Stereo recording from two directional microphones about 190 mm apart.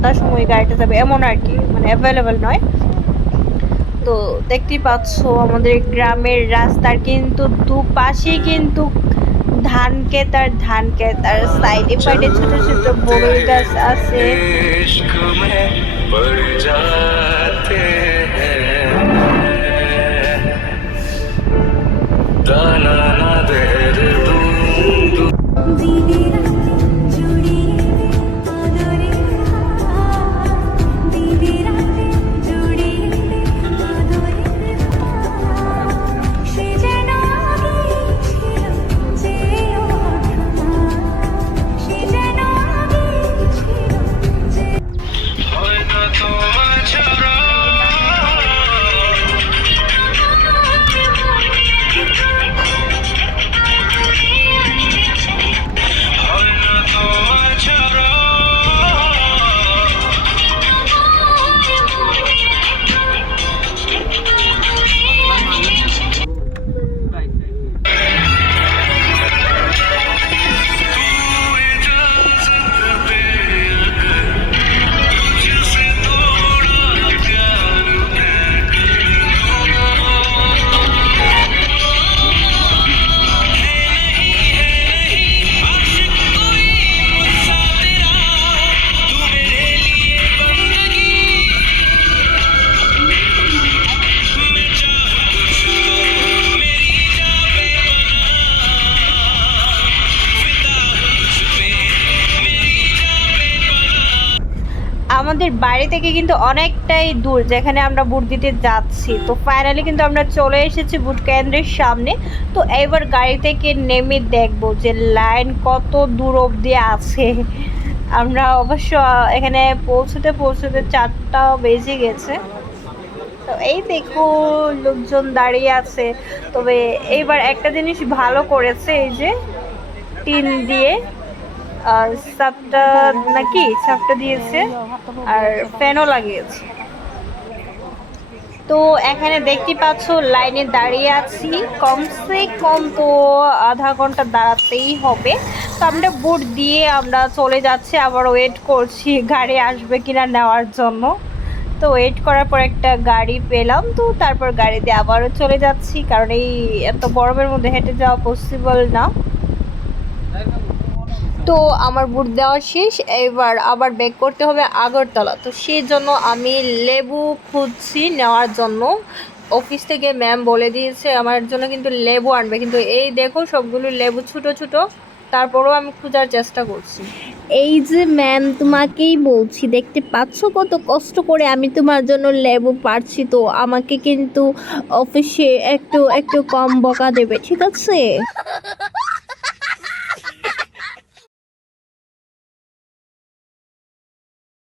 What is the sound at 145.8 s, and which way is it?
A woman's voice, 5° left (ahead or behind).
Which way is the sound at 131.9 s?
5° left (ahead or behind).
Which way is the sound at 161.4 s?
15° left (ahead or behind).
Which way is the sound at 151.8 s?
5° left (ahead or behind).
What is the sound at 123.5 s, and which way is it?
A woman's voice, 5° left (ahead or behind).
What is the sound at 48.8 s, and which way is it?
Music, 45° left (ahead or behind).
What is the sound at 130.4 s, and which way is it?
A woman's voice, 70° left (ahead or behind).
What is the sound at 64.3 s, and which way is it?
Music, 30° left (ahead or behind).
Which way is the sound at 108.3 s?
Centre (ahead or behind).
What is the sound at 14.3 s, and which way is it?
Music, 45° left (ahead or behind).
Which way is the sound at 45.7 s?
50° left (ahead or behind).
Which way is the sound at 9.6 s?
Centre (ahead or behind).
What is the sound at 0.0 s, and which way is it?
Speech, 5° left (ahead or behind).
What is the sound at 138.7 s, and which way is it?
A woman's voice, 5° left (ahead or behind).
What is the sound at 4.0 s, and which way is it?
Speech, 5° left (ahead or behind).